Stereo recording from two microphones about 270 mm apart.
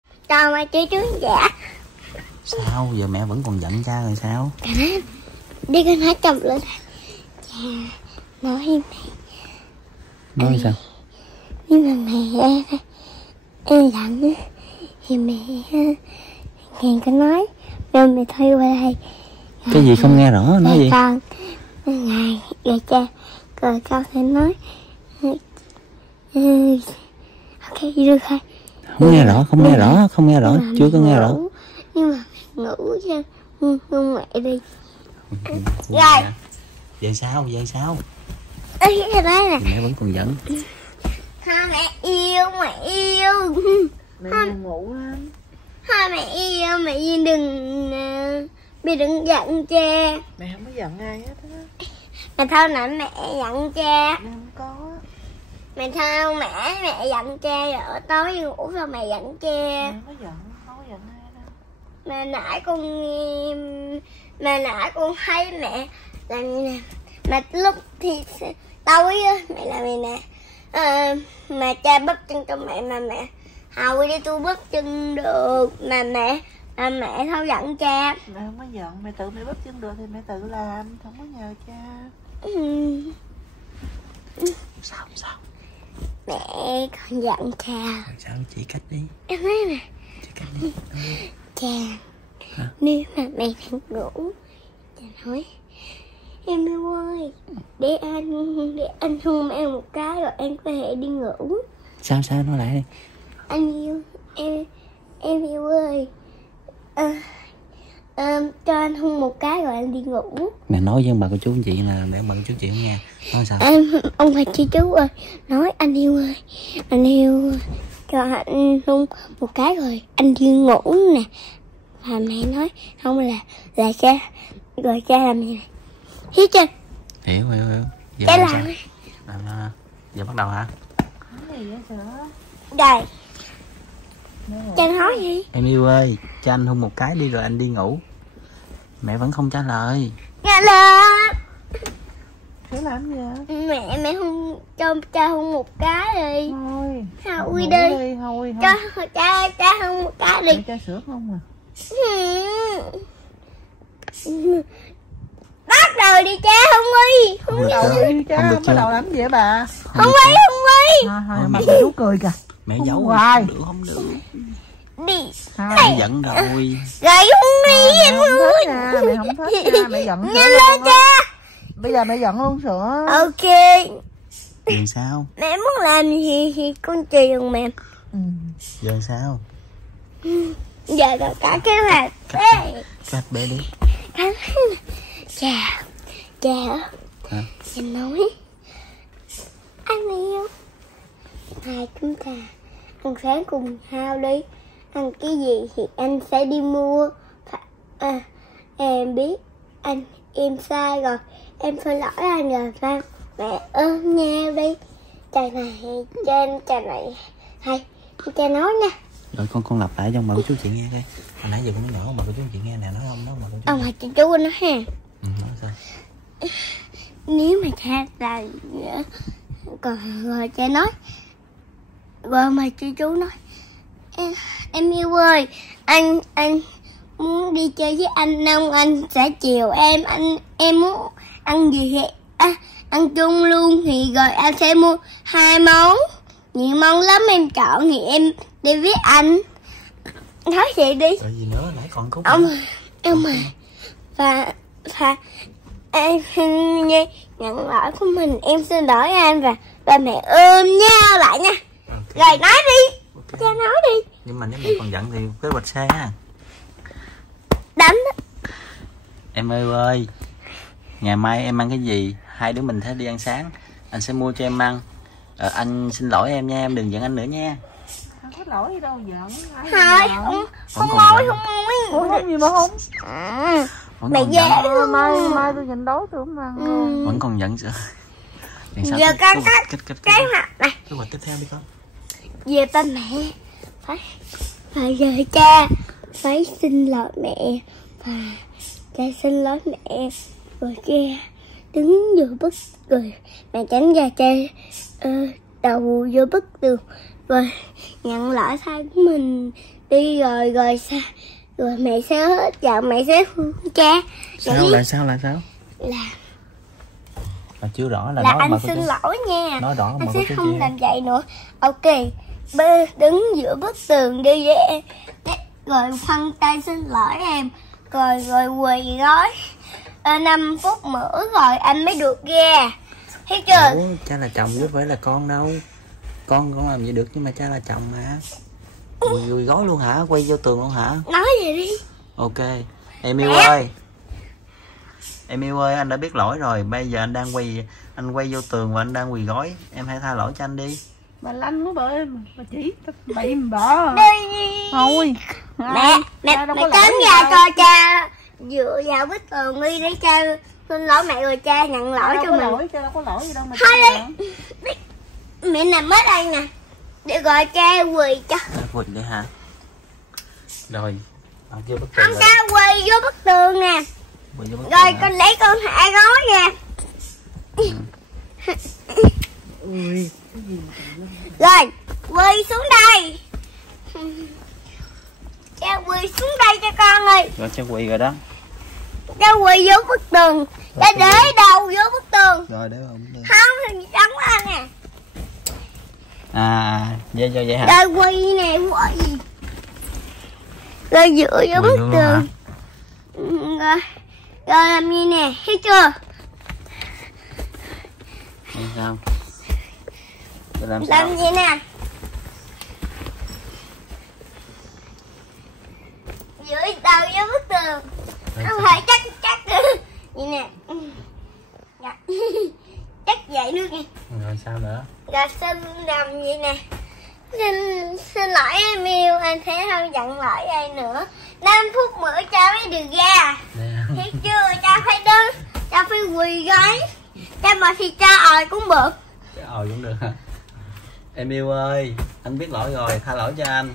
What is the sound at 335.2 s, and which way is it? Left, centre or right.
Speech, centre.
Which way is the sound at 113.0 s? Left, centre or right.
Right.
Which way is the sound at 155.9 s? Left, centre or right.
Centre.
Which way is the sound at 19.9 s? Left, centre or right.
Right.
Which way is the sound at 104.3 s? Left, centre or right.
Centre.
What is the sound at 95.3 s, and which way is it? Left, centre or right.
A child's voice, centre.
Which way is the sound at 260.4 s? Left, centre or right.
Centre.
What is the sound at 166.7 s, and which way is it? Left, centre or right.
Speech, centre.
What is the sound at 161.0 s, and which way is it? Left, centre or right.
Speech, centre.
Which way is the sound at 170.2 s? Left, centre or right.
Centre.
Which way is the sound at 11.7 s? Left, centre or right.
Centre.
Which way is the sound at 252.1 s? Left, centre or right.
Centre.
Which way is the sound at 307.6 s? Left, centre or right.
Right.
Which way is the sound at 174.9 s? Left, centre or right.
Centre.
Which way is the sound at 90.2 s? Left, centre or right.
Right.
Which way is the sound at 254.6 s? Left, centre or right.
Centre.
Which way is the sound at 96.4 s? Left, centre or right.
Right.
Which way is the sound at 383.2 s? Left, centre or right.
Centre.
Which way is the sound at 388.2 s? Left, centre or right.
Right.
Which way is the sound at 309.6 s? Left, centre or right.
Right.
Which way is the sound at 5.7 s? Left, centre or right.
Right.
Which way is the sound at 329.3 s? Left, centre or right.
Right.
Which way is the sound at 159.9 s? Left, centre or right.
Centre.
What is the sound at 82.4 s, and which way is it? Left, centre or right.
A woman's voice, centre.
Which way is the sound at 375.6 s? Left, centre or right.
Centre.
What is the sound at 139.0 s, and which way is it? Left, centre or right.
Speech, centre.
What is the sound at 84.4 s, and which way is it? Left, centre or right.
Speech, centre.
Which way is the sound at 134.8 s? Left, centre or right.
Centre.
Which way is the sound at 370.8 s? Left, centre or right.
Centre.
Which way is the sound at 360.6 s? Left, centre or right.
Centre.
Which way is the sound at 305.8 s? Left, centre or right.
Right.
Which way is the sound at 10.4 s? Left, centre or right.
Right.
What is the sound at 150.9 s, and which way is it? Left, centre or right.
Speech, centre.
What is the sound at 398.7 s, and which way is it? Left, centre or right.
Speech, centre.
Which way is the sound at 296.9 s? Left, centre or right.
Centre.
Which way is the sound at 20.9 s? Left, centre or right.
Centre.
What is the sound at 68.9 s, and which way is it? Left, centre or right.
A woman's voice, centre.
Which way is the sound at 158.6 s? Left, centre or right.
Centre.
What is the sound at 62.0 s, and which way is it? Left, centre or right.
A child's voice, centre.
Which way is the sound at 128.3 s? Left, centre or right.
Centre.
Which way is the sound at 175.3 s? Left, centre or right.
Centre.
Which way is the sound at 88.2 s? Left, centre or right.
Right.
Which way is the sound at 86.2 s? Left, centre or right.
Centre.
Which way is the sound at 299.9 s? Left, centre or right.
Centre.